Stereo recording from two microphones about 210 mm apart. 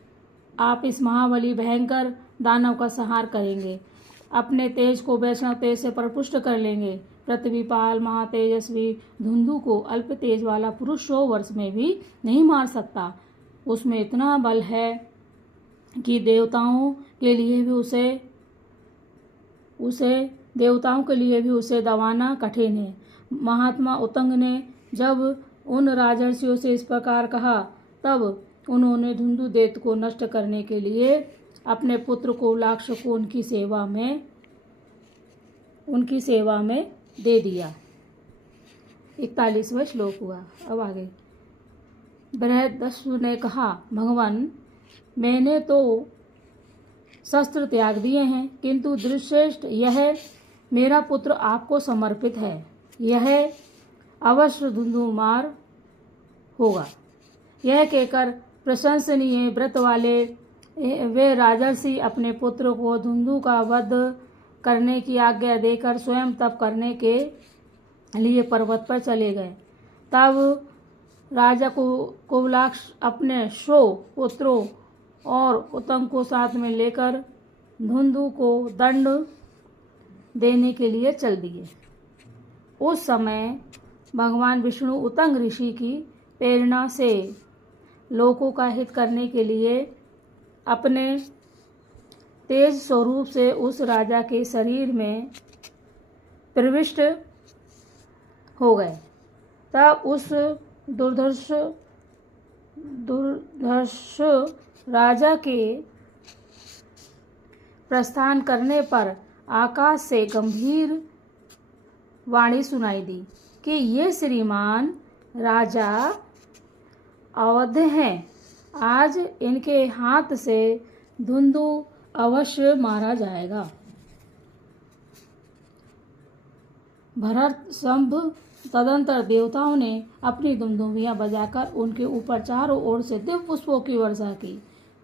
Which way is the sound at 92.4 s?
15° right (ahead or behind).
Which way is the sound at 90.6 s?
15° right (ahead or behind).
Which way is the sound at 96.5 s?
15° right (ahead or behind).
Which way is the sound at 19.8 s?
20° right (ahead or behind).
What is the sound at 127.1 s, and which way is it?
A woman's voice, 25° right (ahead or behind).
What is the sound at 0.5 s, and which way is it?
A woman's voice, 20° right (ahead or behind).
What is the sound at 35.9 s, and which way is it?
Speech, 30° right (ahead or behind).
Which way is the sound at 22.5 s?
20° right (ahead or behind).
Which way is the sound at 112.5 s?
15° right (ahead or behind).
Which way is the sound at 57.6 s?
20° right (ahead or behind).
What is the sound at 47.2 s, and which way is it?
A woman's voice, 20° right (ahead or behind).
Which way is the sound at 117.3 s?
15° right (ahead or behind).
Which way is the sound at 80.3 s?
15° right (ahead or behind).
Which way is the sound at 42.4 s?
20° right (ahead or behind).